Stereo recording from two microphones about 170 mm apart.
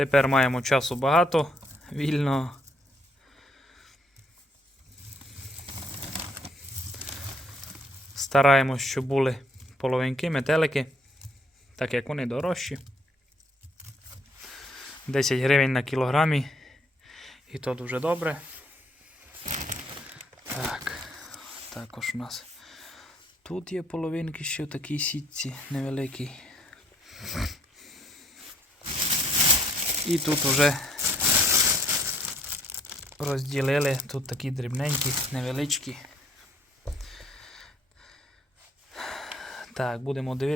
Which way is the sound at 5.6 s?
30° right (ahead or behind).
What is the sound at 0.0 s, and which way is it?
Speech, 5° left (ahead or behind).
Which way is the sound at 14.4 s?
Centre (ahead or behind).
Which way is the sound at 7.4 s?
Centre (ahead or behind).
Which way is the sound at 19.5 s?
45° right (ahead or behind).